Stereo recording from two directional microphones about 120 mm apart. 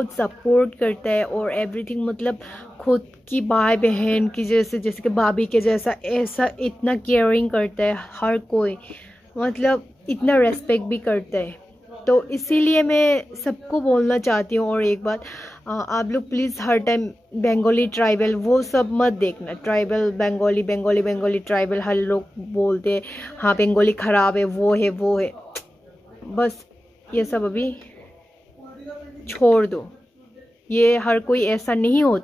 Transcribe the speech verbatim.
Support करता है और एवरीथिंग, मतलब खुद की भाई बहन की जैसे, जैसे कि भाभी के जैसा, ऐसा इतना केयरिंग करता है हर कोई, मतलब इतना रेस्पेक्ट भी करता है। तो इसीलिए मैं सबको बोलना चाहती हूँ। और एक बात, आप लोग please her time Bengali tribal वो सब मत देखना। ट्राइबल बंगाली बंगाली बंगाली ट्राइबल हर लोग बोलते हैं हाँ बंगाली ख़राब है, वो है वो है, बस ये सब अभी छोड़ दो। ये हर कोई ऐसा नहीं होता।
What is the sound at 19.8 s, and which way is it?
Speech, 5° left (ahead or behind).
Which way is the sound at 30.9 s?
15° left (ahead or behind).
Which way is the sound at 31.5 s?
5° left (ahead or behind).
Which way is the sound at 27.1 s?
15° left (ahead or behind).